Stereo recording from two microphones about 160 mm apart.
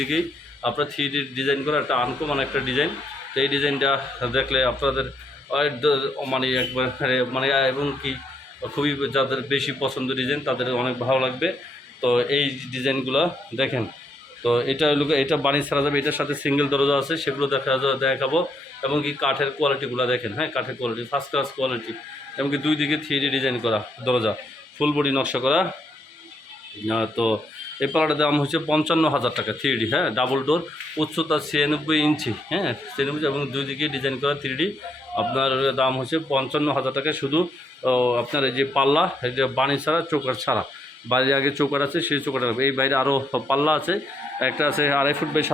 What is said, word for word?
থেকেই আপনার three D design করা একটা আনকমন একটা ডিজাইন। তো এই ডিজাইনটা দেখলে আপনাদের মানে একবার মানে এবং কি খুবই যাদের বেশি পছন্দ ডিজাইন তাদের অনেক ভালো লাগবে। তো এই ডিজাইনগুলো দেখেন, তো এটা হলো এটা বানিয়ে ছাড়া যাবে, এটার সাথে সিঙ্গেল দরজা আছে সেগুলো দেখা দেখাবো। এবং কি কাঠের কোয়ালিটিগুলো দেখেন, হ্যাঁ কাঠের কোয়ালিটি ফার্স্ট ক্লাস কোয়ালিটি, এবং কি দুই দিকে থ্রি ডি ডিজাইন করা দরজা, ফুল বডি নকশা করা। তো এই পাল্লাটার দাম হচ্ছে পঞ্চান্ন হাজার টাকা থ্রি ডি, হ্যাঁ ডাবল ডোর, উচ্চতা ছিয়ানব্বই ইঞ্চি, হ্যাঁ ছিয়ানব্বই এবং দুই দিকে ডিজাইন করা থ্রি ডি। আপনার দাম হচ্ছে পঞ্চান্ন হাজার টাকা শুধু আপনার এই যে পাল্লা, এই যে বানি ছাড়া চৌকাট ছাড়া, বাইরে আগে চৌকাট আছে সেই চৌকাট, এই বাইরে আরও পাল্লা আছে, একটা আছে আড়াই ফুট বাই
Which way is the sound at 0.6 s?
Centre (ahead or behind).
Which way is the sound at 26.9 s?
5° right (ahead or behind).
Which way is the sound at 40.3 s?
20° right (ahead or behind).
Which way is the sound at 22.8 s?
Centre (ahead or behind).